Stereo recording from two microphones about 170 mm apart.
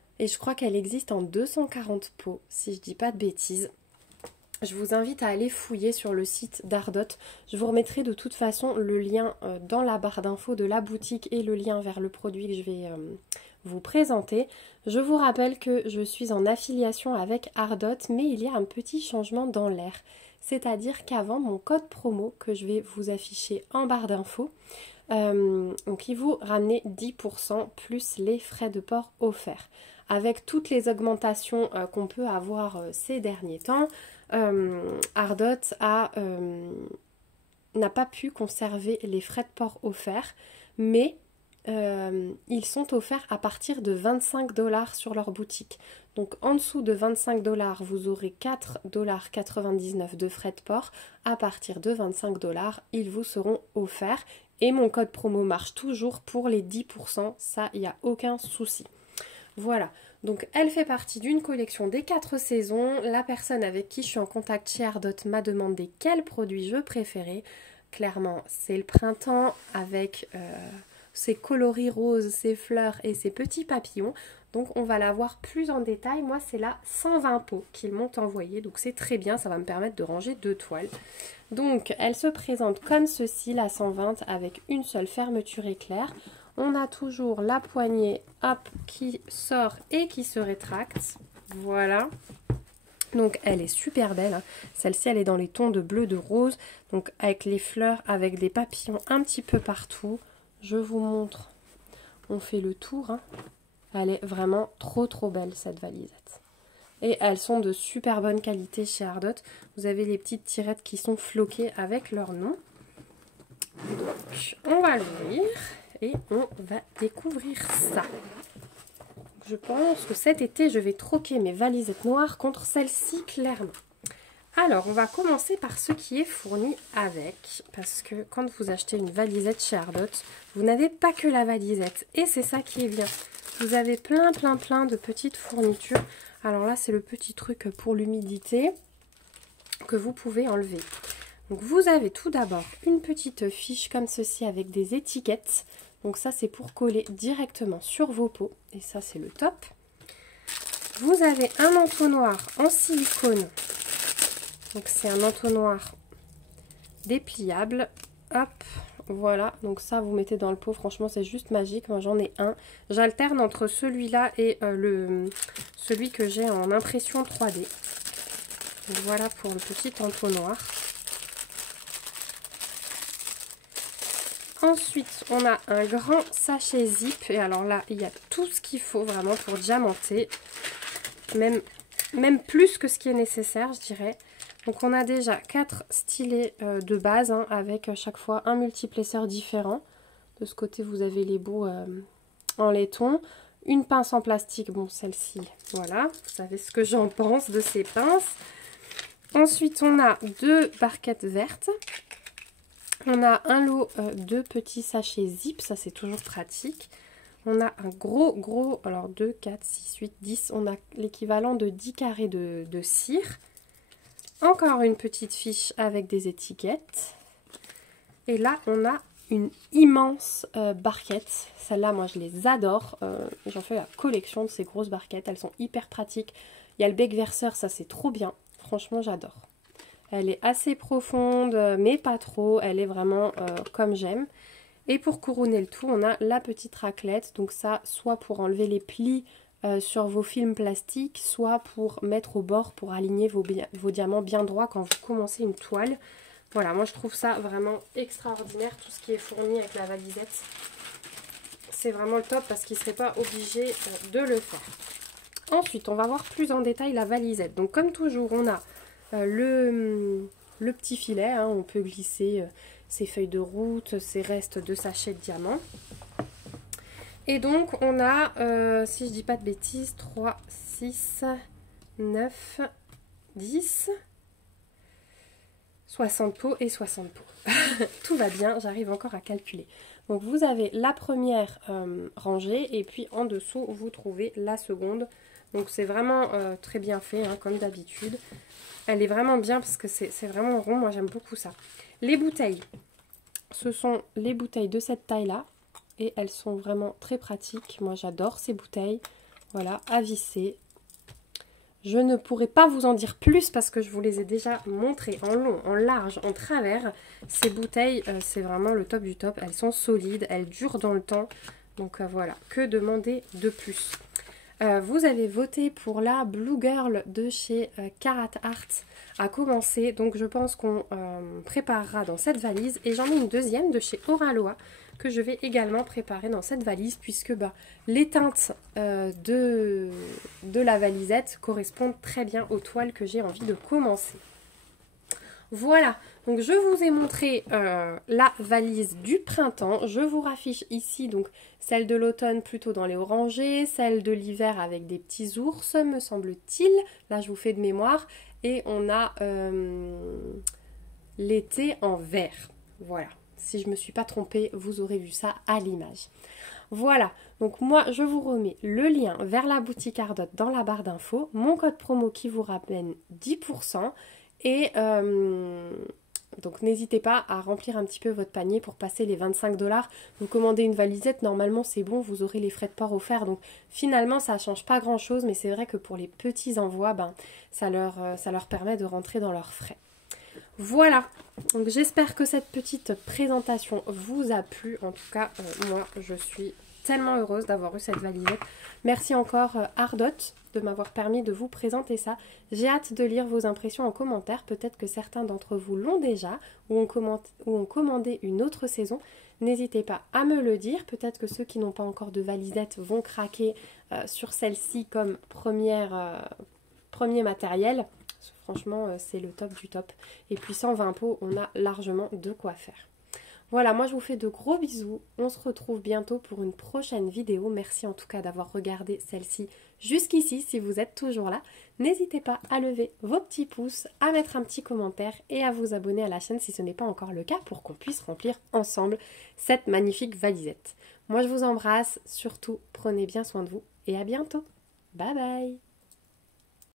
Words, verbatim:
Et je crois qu'elle existe en deux cent quarante peaux, si je dis pas de bêtises. Je vous invite à aller fouiller sur le site d'Ardot. Je vous remettrai de toute façon le lien dans la barre d'infos de la boutique et le lien vers le produit que je vais vous présenter. Je vous rappelle que je suis en affiliation avec Ardot, mais il y a un petit changement dans l'air. C'est-à-dire qu'avant, mon code promo que je vais vous afficher en barre d'infos, euh, donc il vous ramenait dix pour cent plus les frais de port offerts. Avec toutes les augmentations euh, qu'on peut avoir euh, ces derniers temps, euh, Ardot a, euh, n'a pas pu conserver les frais de port offerts, mais euh, ils sont offerts à partir de vingt-cinq dollars sur leur boutique. Donc en dessous de vingt-cinq dollars, vous aurez quatre dollars quatre-vingt-dix-neuf de frais de port. À partir de vingt-cinq dollars, ils vous seront offerts. Et mon code promo marche toujours pour les dix pour cent, ça, il n'y a aucun souci. Voilà, donc elle fait partie d'une collection des quatre saisons. La personne avec qui je suis en contact chez Ardot m'a demandé quel produit je préférais. Clairement, c'est le printemps avec euh, ses coloris roses, ses fleurs et ses petits papillons. Donc on va la voir plus en détail. Moi, c'est la cent vingt peaux qu'ils m'ont envoyée. Donc c'est très bien, ça va me permettre de ranger deux toiles. Donc elle se présente comme ceci, la cent vingt, avec une seule fermeture éclair. On a toujours la poignée hop, qui sort et qui se rétracte. Voilà. Donc elle est super belle. Hein. Celle-ci, elle est dans les tons de bleu, de rose. Donc avec les fleurs, avec des papillons un petit peu partout. Je vous montre. On fait le tour. Hein. Elle est vraiment trop trop belle cette valisette. Et elles sont de super bonne qualité chez Ardot. Vous avez les petites tirettes qui sont floquées avec leur nom. Donc on va l'ouvrir. Et on va découvrir ça. Je pense que cet été, je vais troquer mes valisettes noires contre celle-ci, clairement. Alors, on va commencer par ce qui est fourni avec. Parce que quand vous achetez une valisette chez Ardot, vous n'avez pas que la valisette. Et c'est ça qui est bien. Vous avez plein, plein, plein de petites fournitures. Alors là, c'est le petit truc pour l'humidité que vous pouvez enlever. Donc, vous avez tout d'abord une petite fiche comme ceci avec des étiquettes. Donc ça, c'est pour coller directement sur vos pots. Et ça, c'est le top. Vous avez un entonnoir en silicone. Donc c'est un entonnoir dépliable. Hop, voilà. Donc ça, vous mettez dans le pot. Franchement, c'est juste magique. Moi, j'en ai un. J'alterne entre celui-là et euh, le celui que j'ai en impression trois D. Donc voilà pour le petit entonnoir. Ensuite, on a un grand sachet zip. Et alors là, il y a tout ce qu'il faut vraiment pour diamanter. Même, même plus que ce qui est nécessaire, je dirais. Donc, on a déjà quatre stylets euh, de base, hein, avec à chaque fois un multiplesseur différent. De ce côté, vous avez les bouts euh, en laiton. Une pince en plastique. Bon, celle-ci, voilà. Vous savez ce que j'en pense de ces pinces. Ensuite, on a deux barquettes vertes. On a un lot euh, de petits sachets zip, ça c'est toujours pratique. On a un gros, gros, alors deux, quatre, six, huit, dix, on a l'équivalent de dix carrés de, de cire. Encore une petite fiche avec des étiquettes. Et là, on a une immense euh, barquette. Celle-là, moi je les adore. Euh, J'en fais la collection de ces grosses barquettes, elles sont hyper pratiques. Il y a le bec verseur, ça c'est trop bien. Franchement, j'adore. Elle est assez profonde, mais pas trop. Elle est vraiment euh, comme j'aime. Et pour couronner le tout, on a la petite raclette. Donc ça, soit pour enlever les plis euh, sur vos films plastiques, soit pour mettre au bord pour aligner vos, vos diamants bien droits quand vous commencez une toile. Voilà, moi je trouve ça vraiment extraordinaire, tout ce qui est fourni avec la valisette. C'est vraiment le top parce qu'ils ne seraient pas obligés euh, de le faire. Ensuite, on va voir plus en détail la valisette. Donc comme toujours, on a euh, le, le petit filet, hein, on peut glisser euh, ses feuilles de route, ses restes de sachets de diamants. Et donc on a, euh, si je dis pas de bêtises, trois, six, neuf, dix, soixante pots et soixante pots. Tout va bien, j'arrive encore à calculer. Donc vous avez la première euh, rangée et puis en dessous vous trouvez la seconde. Donc c'est vraiment euh, très bien fait, hein, comme d'habitude. Elle est vraiment bien parce que c'est vraiment rond, moi j'aime beaucoup ça. Les bouteilles, ce sont les bouteilles de cette taille-là. Et elles sont vraiment très pratiques. Moi j'adore ces bouteilles. Voilà, à visser. Je ne pourrais pas vous en dire plus parce que je vous les ai déjà montrées en long, en large, en travers. Ces bouteilles, euh, c'est vraiment le top du top. Elles sont solides, elles durent dans le temps. Donc euh, voilà, que demander de plus. Euh, vous avez voté pour la Blue Girl de chez euh, Carat Art à commencer. Donc je pense qu'on euh, préparera dans cette valise. Et j'en ai une deuxième de chez Oraloa que je vais également préparer dans cette valise puisque bah, les teintes euh, de, de la valisette correspondent très bien aux toiles que j'ai envie de commencer. Voilà, donc je vous ai montré euh, la valise du printemps. Je vous raffiche ici donc celle de l'automne plutôt dans les orangés, celle de l'hiver avec des petits ours me semble-t-il. Là je vous fais de mémoire. Et on a euh, l'été en vert. Voilà. Si je ne me suis pas trompée, vous aurez vu ça à l'image. Voilà, donc moi je vous remets le lien vers la boutique Ardot dans la barre d'infos, mon code promo qui vous ramène dix pour cent et euh, donc n'hésitez pas à remplir un petit peu votre panier pour passer les vingt-cinq dollars. Vous commandez une valisette, normalement c'est bon, vous aurez les frais de port offerts, donc finalement ça ne change pas grand chose, mais c'est vrai que pour les petits envois, ben, ça, leur, ça leur permet de rentrer dans leurs frais. Voilà, donc j'espère que cette petite présentation vous a plu. En tout cas, euh, moi, je suis tellement heureuse d'avoir eu cette valisette. Merci encore euh, Ardot de m'avoir permis de vous présenter ça. J'ai hâte de lire vos impressions en commentaire. Peut-être que certains d'entre vous l'ont déjà ou ont, commente, ou ont commandé une autre saison. N'hésitez pas à me le dire. Peut-être que ceux qui n'ont pas encore de valisette vont craquer euh, sur celle-ci comme première, euh, premier matériel. Franchement, c'est le top du top. Et puis cent vingt pots, on a largement de quoi faire. Voilà, moi je vous fais de gros bisous. On se retrouve bientôt pour une prochaine vidéo. Merci en tout cas d'avoir regardé celle-ci jusqu'ici si vous êtes toujours là. N'hésitez pas à lever vos petits pouces, à mettre un petit commentaire et à vous abonner à la chaîne si ce n'est pas encore le cas pour qu'on puisse remplir ensemble cette magnifique valisette. Moi je vous embrasse, surtout prenez bien soin de vous et à bientôt. Bye bye.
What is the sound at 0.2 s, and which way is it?
Speech, 50° left (ahead or behind).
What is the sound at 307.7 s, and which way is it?
Speech, 65° left (ahead or behind).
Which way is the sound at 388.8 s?
50° left (ahead or behind).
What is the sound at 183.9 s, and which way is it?
Speech, 70° left (ahead or behind).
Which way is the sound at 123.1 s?
75° left (ahead or behind).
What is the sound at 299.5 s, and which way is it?
Speech, 40° left (ahead or behind).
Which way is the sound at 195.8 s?
65° left (ahead or behind).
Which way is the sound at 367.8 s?
50° left (ahead or behind).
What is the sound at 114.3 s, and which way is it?
Speech, 75° left (ahead or behind).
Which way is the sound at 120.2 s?
90° left.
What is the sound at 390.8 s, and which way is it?
Speech, 45° left (ahead or behind).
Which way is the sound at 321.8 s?
55° left (ahead or behind).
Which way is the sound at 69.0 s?
60° left (ahead or behind).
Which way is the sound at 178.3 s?
65° left (ahead or behind).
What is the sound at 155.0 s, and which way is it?
Speech, 60° left (ahead or behind).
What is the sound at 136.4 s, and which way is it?
Speech, 65° left (ahead or behind).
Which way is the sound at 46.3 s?
45° left (ahead or behind).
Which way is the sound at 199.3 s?
75° left (ahead or behind).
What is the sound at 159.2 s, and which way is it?
Speech, 45° left (ahead or behind).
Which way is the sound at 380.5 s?
55° left (ahead or behind).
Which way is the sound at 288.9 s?
90° left.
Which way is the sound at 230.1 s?
35° left (ahead or behind).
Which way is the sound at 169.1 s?
65° left (ahead or behind).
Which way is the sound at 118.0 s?
90° left.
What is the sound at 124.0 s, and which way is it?
Speech, 90° left.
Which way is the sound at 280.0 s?
35° left (ahead or behind).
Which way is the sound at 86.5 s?
20° left (ahead or behind).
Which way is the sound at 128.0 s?
90° left.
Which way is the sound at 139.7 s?
85° left.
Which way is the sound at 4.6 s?
75° left (ahead or behind).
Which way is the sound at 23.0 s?
40° left (ahead or behind).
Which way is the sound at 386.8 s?
65° left (ahead or behind).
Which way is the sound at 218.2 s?
65° left (ahead or behind).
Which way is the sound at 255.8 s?
30° left (ahead or behind).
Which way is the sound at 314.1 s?
75° left (ahead or behind).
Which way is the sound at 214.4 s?
70° left (ahead or behind).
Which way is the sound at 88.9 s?
55° left (ahead or behind).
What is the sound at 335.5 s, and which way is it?
A woman's voice, 80° left.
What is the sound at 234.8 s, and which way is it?
Speech, 65° left (ahead or behind).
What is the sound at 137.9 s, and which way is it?
Speech, 50° left (ahead or behind).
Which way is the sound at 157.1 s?
55° left (ahead or behind).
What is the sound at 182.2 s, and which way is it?
Speech, 90° left.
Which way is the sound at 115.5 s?
90° left.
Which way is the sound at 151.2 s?
60° left (ahead or behind).